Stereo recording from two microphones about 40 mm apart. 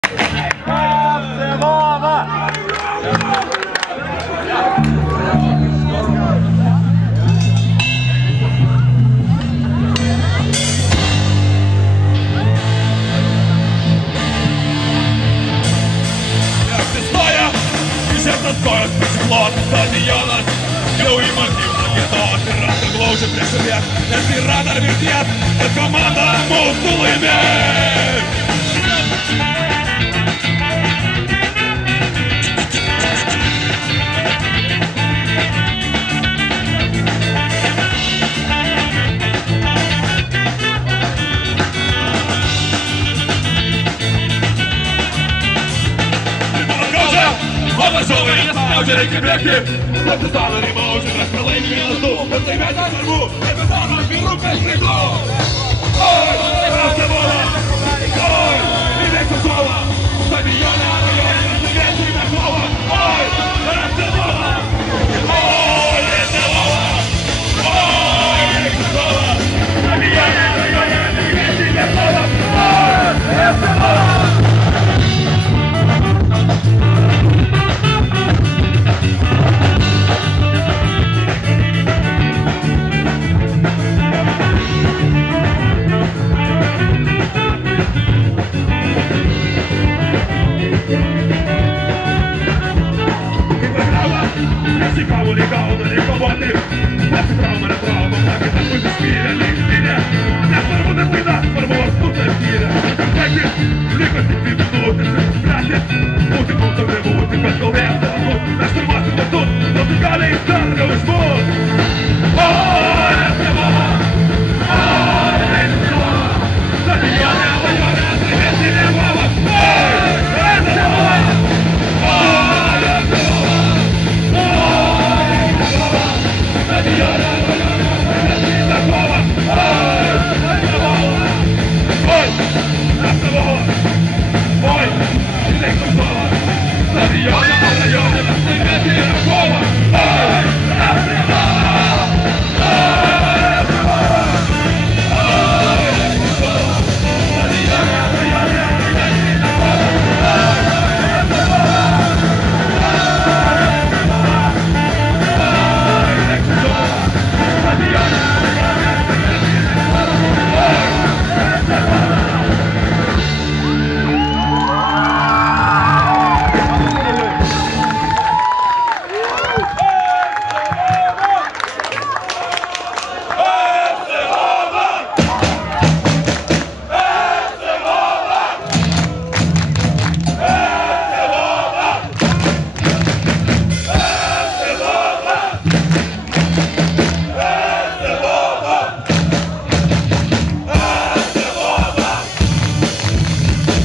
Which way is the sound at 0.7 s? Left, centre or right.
Right.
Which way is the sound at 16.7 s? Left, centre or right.
Left.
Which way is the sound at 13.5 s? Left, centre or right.
Centre.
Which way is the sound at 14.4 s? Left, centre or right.
Left.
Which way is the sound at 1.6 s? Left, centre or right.
Right.